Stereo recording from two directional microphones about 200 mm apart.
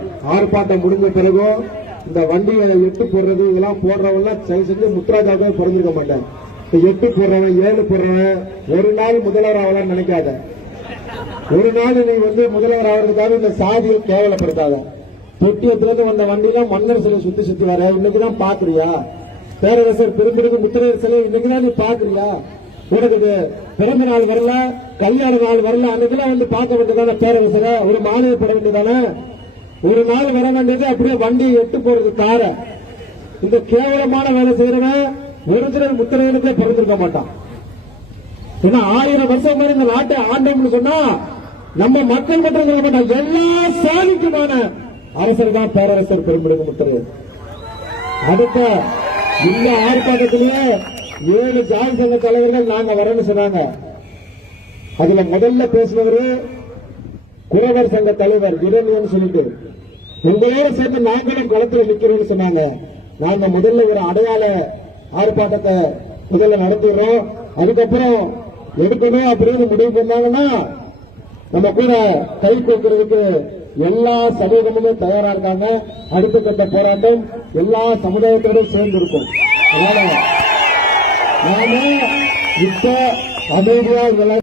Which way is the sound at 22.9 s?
30° right (ahead or behind).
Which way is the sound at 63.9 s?
30° right (ahead or behind).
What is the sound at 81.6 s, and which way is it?
A man's voice, 50° right (ahead or behind).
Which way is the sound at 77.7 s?
30° right (ahead or behind).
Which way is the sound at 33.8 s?
30° right (ahead or behind).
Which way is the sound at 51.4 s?
30° right (ahead or behind).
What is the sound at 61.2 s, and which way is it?
A man's voice, 35° right (ahead or behind).